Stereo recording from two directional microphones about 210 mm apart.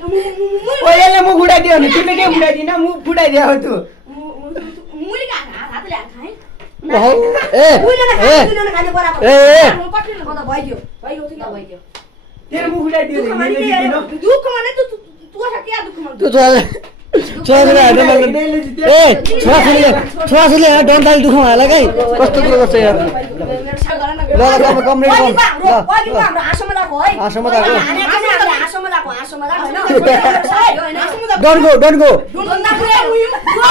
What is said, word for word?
ओएले मु बुढा दियो नि तिमी के बुढा दिन मु बुढा दियो तु मुली का हातले खाए ए ए खाने बराबर म कठिन खदा भइयो भइयो थिन भइयो तेरे मु बुढा दियो नि दुख माने तु तु के दुख माने तु छोरा हेर्न मन ए छोराले छोराले डन्डाले दुख होला के कस्तो कुरो गर्छ यार ल ल अब कम्प्लिट गर्नु ल हाम्रो आसमलाको है आसमलाको आसमलाको आसमला हैन डन्ट गो डन्ट गो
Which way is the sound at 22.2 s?
5° right (ahead or behind).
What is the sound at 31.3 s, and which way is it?
A man's voice, 20° right (ahead or behind).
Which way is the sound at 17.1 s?
30° right (ahead or behind).